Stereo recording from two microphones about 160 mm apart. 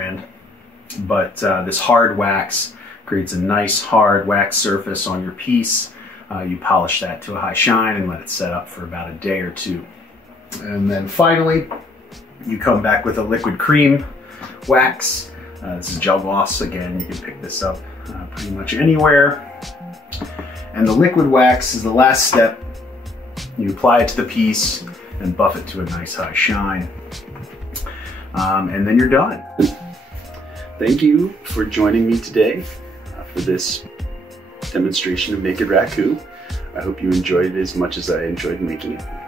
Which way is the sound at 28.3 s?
Centre (ahead or behind).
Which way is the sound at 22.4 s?
15° left (ahead or behind).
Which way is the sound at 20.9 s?
Centre (ahead or behind).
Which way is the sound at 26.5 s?
Centre (ahead or behind).